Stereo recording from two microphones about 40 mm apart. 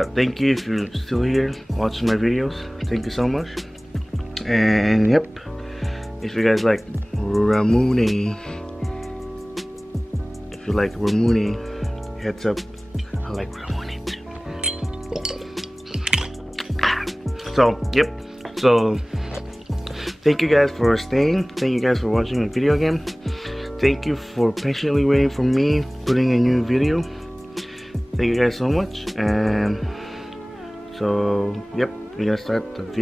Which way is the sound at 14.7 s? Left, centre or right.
Centre.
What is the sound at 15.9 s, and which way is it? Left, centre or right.
Music, centre.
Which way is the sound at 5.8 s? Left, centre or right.
Centre.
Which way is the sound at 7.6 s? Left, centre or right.
Centre.